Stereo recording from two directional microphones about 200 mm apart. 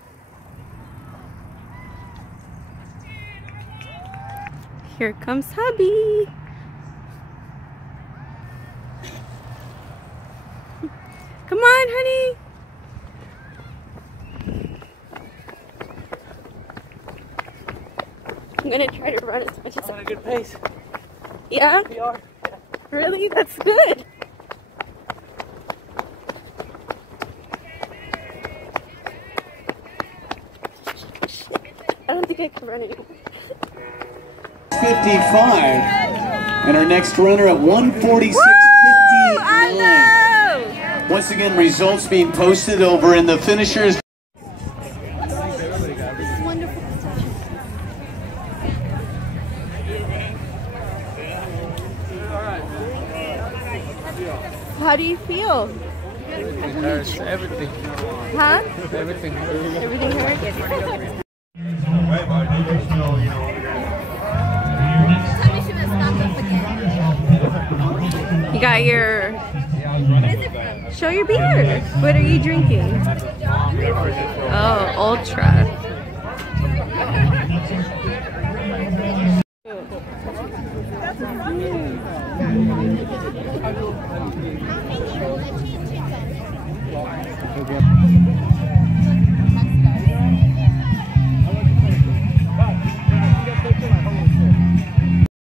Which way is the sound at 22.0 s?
10° left (ahead or behind).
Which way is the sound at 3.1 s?
55° right (ahead or behind).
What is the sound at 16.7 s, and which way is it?
Run, 10° left (ahead or behind).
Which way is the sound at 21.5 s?
20° left (ahead or behind).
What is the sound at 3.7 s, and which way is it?
Run, 35° right (ahead or behind).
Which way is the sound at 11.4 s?
5° left (ahead or behind).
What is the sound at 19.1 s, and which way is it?
Speech, 15° left (ahead or behind).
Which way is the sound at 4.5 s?
Centre (ahead or behind).